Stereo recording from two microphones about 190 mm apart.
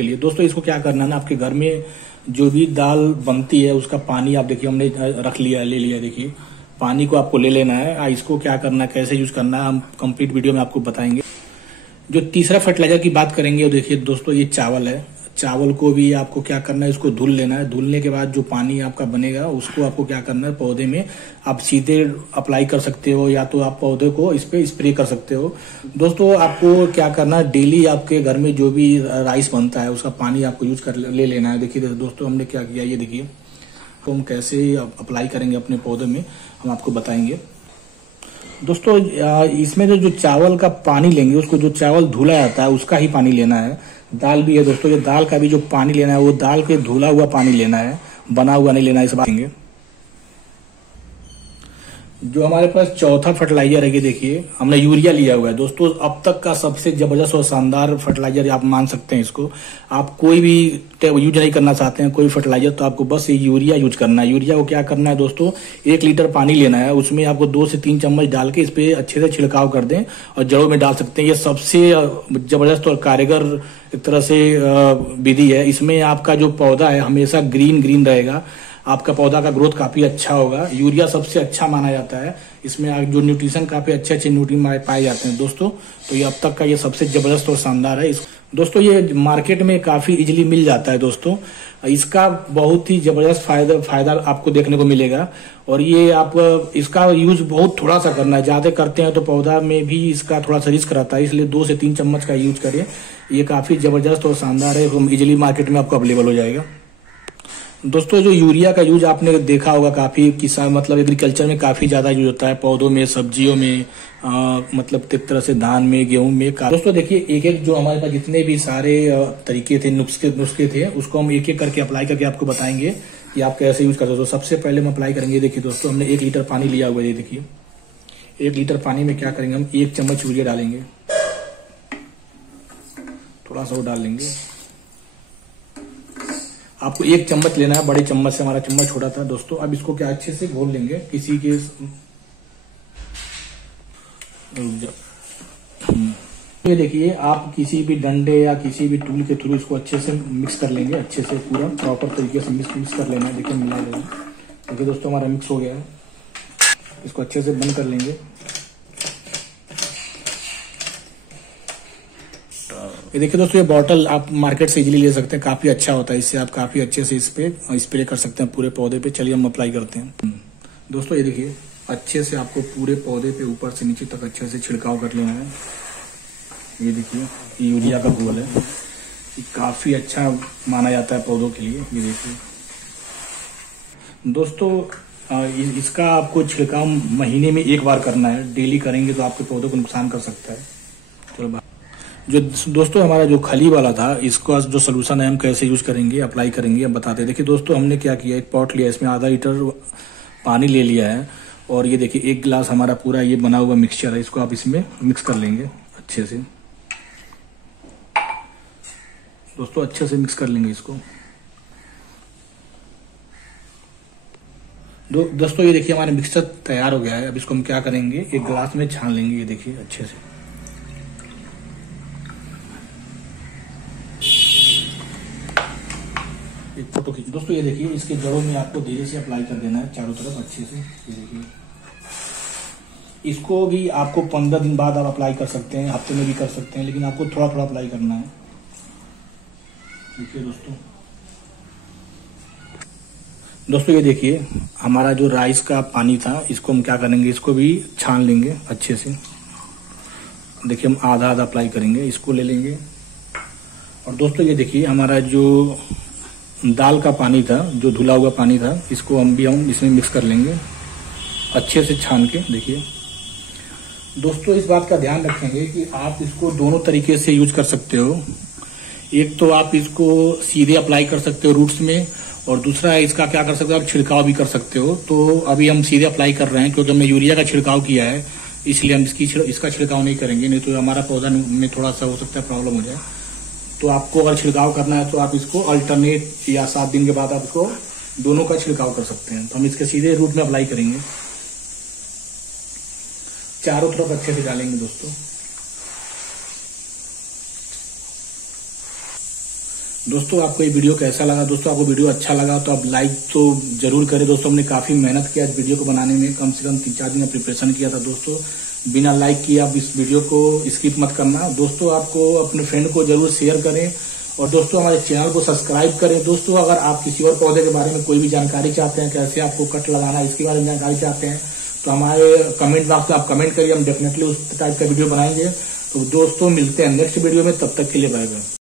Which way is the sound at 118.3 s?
55° right (ahead or behind).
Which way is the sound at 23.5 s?
50° right (ahead or behind).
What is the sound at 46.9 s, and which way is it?
A man's voice, 50° right (ahead or behind).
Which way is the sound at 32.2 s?
40° right (ahead or behind).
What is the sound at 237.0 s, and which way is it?
A man's voice, 35° right (ahead or behind).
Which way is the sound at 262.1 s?
50° right (ahead or behind).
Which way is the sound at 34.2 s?
40° right (ahead or behind).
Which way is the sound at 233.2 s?
35° right (ahead or behind).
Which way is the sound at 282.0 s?
50° right (ahead or behind).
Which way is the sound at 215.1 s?
50° right (ahead or behind).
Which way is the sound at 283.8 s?
55° right (ahead or behind).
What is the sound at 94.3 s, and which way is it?
A man's voice, 55° right (ahead or behind).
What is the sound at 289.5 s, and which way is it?
Speech, 55° right (ahead or behind).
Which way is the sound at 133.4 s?
45° right (ahead or behind).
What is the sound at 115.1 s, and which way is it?
A man's voice, 60° right (ahead or behind).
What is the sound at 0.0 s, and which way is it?
A man's voice, 45° right (ahead or behind).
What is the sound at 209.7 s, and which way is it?
Speech, 55° right (ahead or behind).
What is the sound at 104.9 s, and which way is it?
A man's voice, 55° right (ahead or behind).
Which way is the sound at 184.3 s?
60° right (ahead or behind).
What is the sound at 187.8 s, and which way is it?
Speech, 60° right (ahead or behind).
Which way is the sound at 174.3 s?
55° right (ahead or behind).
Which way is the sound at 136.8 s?
45° right (ahead or behind).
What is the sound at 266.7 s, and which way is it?
Speech, 55° right (ahead or behind).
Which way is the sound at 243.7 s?
50° right (ahead or behind).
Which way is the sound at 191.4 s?
55° right (ahead or behind).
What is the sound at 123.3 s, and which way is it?
Speech, 55° right (ahead or behind).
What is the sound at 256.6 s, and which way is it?
Speech, 55° right (ahead or behind).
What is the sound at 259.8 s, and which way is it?
A man's voice, 55° right (ahead or behind).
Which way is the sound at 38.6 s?
40° right (ahead or behind).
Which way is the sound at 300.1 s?
55° right (ahead or behind).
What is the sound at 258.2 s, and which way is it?
A man's voice, 50° right (ahead or behind).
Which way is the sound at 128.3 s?
40° right (ahead or behind).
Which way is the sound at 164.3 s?
45° right (ahead or behind).